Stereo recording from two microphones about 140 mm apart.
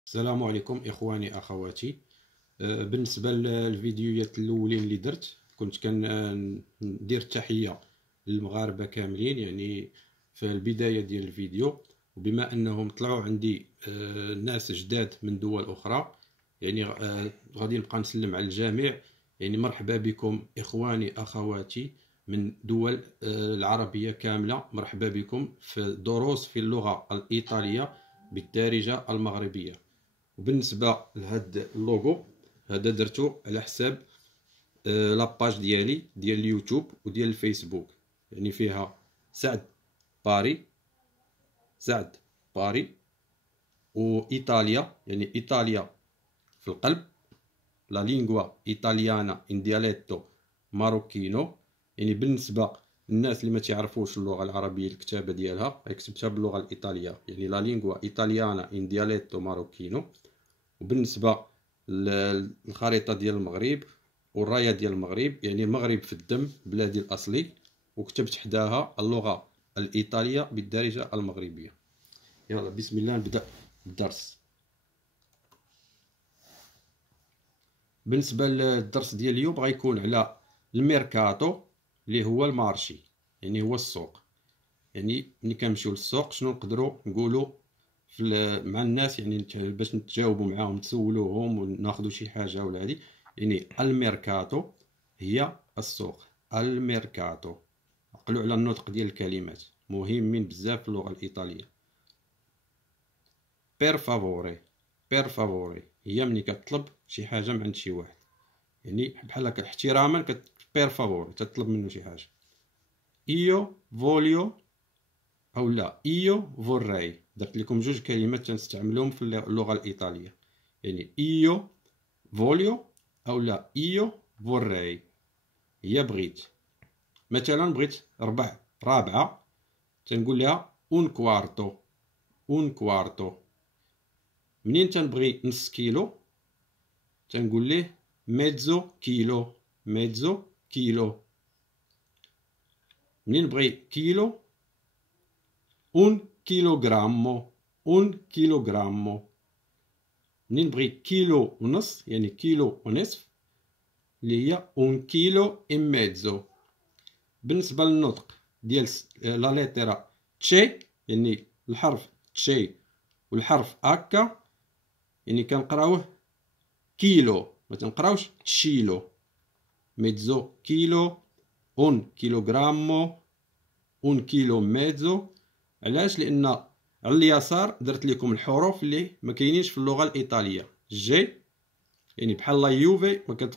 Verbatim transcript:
السلام عليكم اخواني اخواتي. بالنسبه للفيديوهات الاولين اللي درت كنت كندير تحيه للمغاربه كاملين، يعني في البدايه ديال الفيديو، وبما انهم طلعوا عندي ناس جداد من دول اخرى يعني غادي نبقى نسلم على الجميع. يعني مرحبا بكم اخواني اخواتي من دول العربيه كامله، مرحبا بكم في دروس في اللغه الايطاليه بالدارجه المغربيه. وبالنسبه لهذا اللوغو هذا درتو على حساب لاباج ديالي ديال اليوتيوب وديال الفيسبوك، يعني فيها سعد باري سعد باري وايطاليا، يعني ايطاليا في القلب، لا لينغوا ايطاليانا ان دياليتو ماروكينو. يعني بالنسبه للناس اللي ما تعرفوش اللغه العربيه الكتابه ديالها كتبتها باللغه الايطاليه، يعني لا لينغوا ايطاليانا ان دياليتو ماروكينو. وبالنسبه للخريطه ديال المغرب والرايه ديال المغرب، يعني المغرب في الدم بلادي الاصلي، وكتبت حداها اللغه الايطاليه بالدارجه المغربيه. يلا بسم الله نبدا الدرس. بالنسبه للدرس ديال اليوم غيكون على الميركاتو اللي هو المارشي، يعني هو السوق. يعني ملي كنمشيو للسوق شنو نقدروا نقولوا مع الناس، يعني باش نتجاوبوا معاهم نسولوهم وناخذوا شي حاجه ولا هذه. يعني الميركاتو هي السوق، الميركاتو. عقلوا على النطق ديال الكلمات، مهمين بزاف في اللغه الايطاليه. بير فافوري بير فافوري هي ملي كتطلب شي حاجه من عند شي واحد، يعني بحال هكا احتراما كت بير فافوري تطلب منه شي حاجه. ايو فوليو او لا ايو فوري، درت لكم جوج كلمات تنستعملهم في اللغه الايطاليه، يعني ايو فوليو او لا ايو فوري هي بغيت. مثلا بغيت ربع رابعه تنقول لها اون كوارتو اون كوارتو. منين تنبغي نص كيلو تنقول ليه ميزو كيلو ميزو كيلو. منين بغي كيلو اون كيلوغرامو اون كيلوغرامو. منين بغي كيلو ونص يعني كيلو ونصف اللي هي اون كيلو اي ميزو. بالنسبه للنطق ديال لا ليترا تشي، يعني الحرف تشي والحرف اكا، يعني كنقراوه كيلو ما تنقراوش تشيلو. ميزو كيلو اون كيلوغرامو اون كيلو ميزو. علاش؟ لان على اليسار درت لكم الحروف اللي ما كاينينش في اللغه الايطاليه. جي يعني بحال لا يوفي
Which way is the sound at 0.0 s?
60° right (ahead or behind).